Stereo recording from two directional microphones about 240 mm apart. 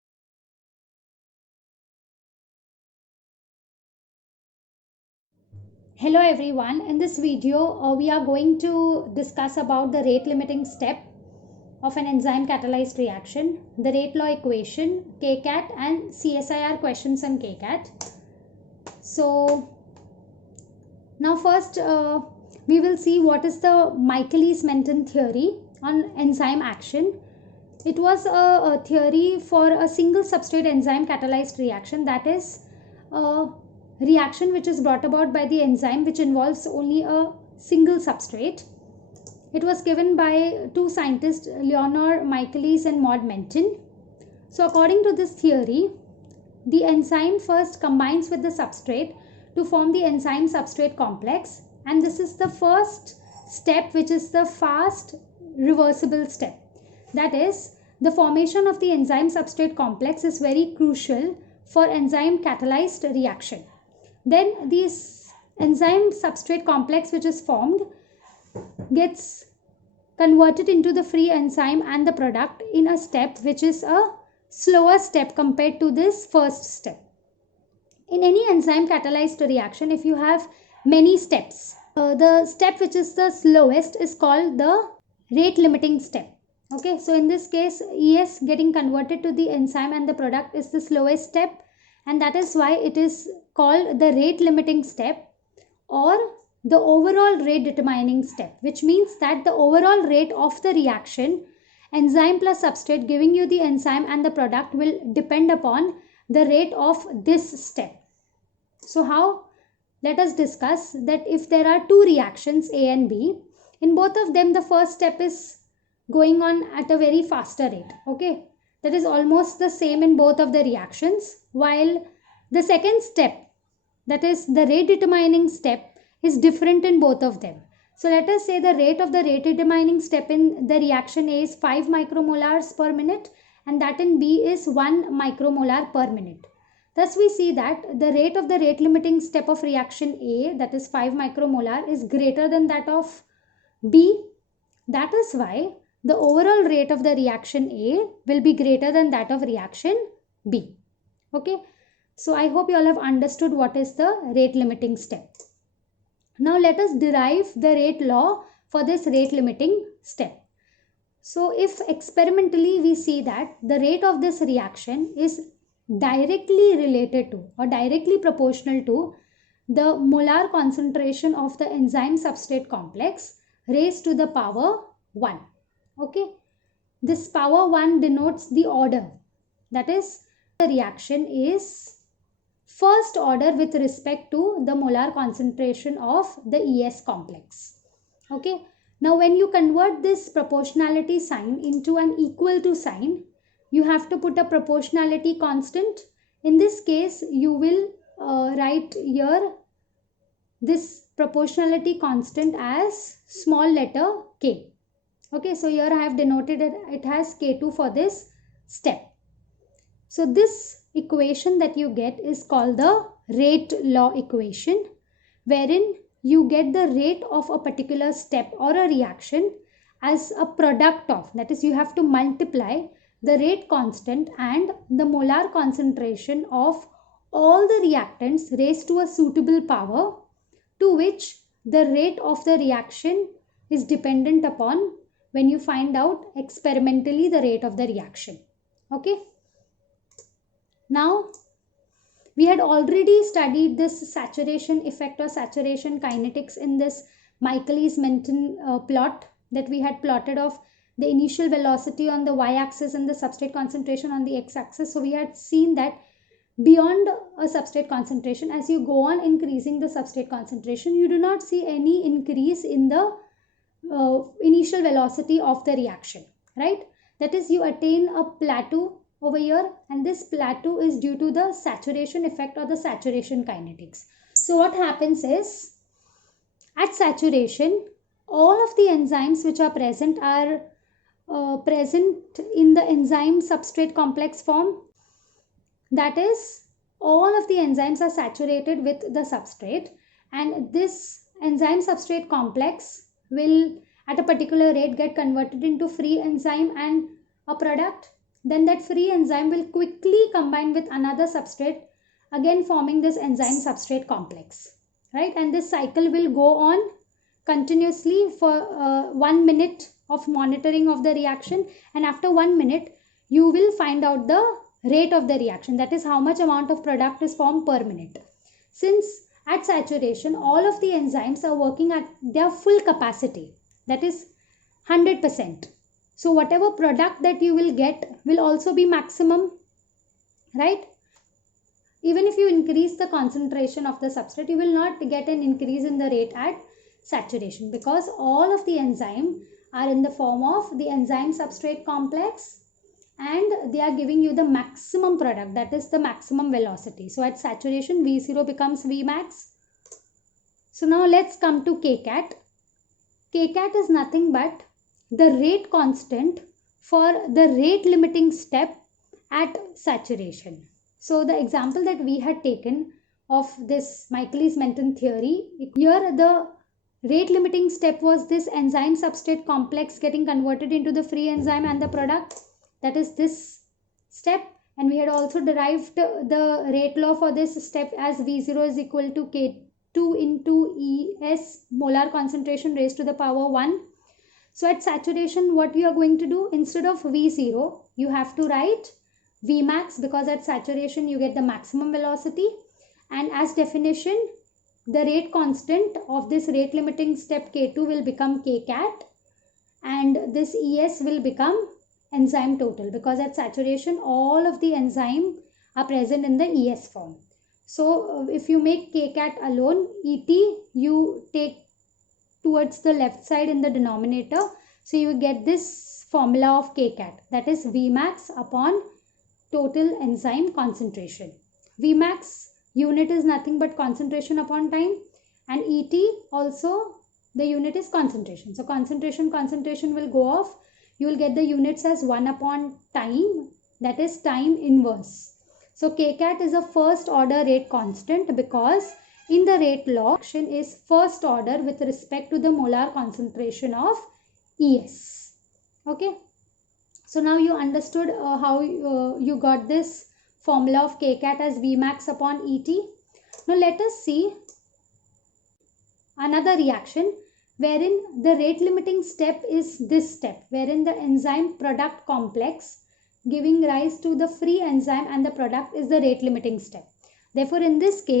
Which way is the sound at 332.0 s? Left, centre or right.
Left.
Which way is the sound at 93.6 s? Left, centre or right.
Left.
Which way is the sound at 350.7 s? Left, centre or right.
Left.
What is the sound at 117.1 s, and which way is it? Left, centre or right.
A woman's voice, left.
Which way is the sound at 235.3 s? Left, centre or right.
Left.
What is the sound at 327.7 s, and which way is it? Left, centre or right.
A woman's voice, left.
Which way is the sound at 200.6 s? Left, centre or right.
Left.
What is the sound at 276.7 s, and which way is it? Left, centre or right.
A woman's voice, left.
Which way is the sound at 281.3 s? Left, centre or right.
Left.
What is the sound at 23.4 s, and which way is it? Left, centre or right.
A woman's voice, left.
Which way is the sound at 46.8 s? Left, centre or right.
Left.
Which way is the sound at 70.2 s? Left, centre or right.
Left.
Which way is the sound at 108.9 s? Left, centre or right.
Left.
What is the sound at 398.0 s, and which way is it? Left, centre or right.
A woman's voice, left.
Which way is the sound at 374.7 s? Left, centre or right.
Left.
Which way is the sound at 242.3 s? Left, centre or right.
Left.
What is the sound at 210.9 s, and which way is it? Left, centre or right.
A woman's voice, left.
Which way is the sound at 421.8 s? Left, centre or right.
Left.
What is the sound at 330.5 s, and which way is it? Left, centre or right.
Speech, left.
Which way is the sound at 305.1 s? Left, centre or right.
Left.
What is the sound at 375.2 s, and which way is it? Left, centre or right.
A woman's voice, left.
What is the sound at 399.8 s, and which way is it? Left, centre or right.
A woman's voice, left.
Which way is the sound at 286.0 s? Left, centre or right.
Left.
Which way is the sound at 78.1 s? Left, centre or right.
Left.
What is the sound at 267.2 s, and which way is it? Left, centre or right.
A woman's voice, left.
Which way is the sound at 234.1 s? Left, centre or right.
Left.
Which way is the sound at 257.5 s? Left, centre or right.
Left.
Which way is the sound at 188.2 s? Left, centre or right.
Left.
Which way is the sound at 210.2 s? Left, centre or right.
Left.